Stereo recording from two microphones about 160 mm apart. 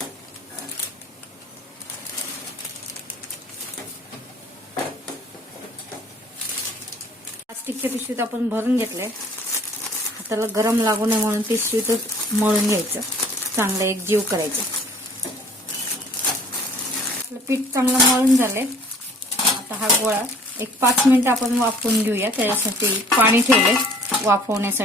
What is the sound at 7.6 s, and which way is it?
Speech, 15° right (ahead or behind).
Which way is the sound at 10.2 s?
15° right (ahead or behind).